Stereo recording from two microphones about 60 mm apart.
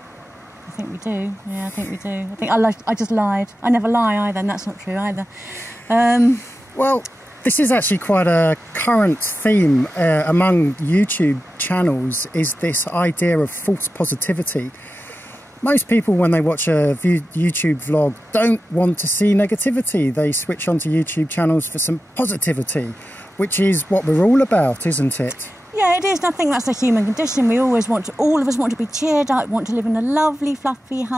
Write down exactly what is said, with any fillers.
I think we do. Yeah, I think we do. I think I, li I just lied. I never lie either, and that's not true either. Um, well, this is actually quite a current theme uh, among YouTube channels, is this idea of false positivity. Most people, when they watch a YouTube vlog, don't want to see negativity. They switch onto YouTube channels for some positivity, which is what we're all about, isn't it? Yeah, it is. And I think that's a human condition. We always want to, all of us want to be cheered up, want to live in a lovely, fluffy,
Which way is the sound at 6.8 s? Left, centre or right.
Left.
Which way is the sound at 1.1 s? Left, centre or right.
Right.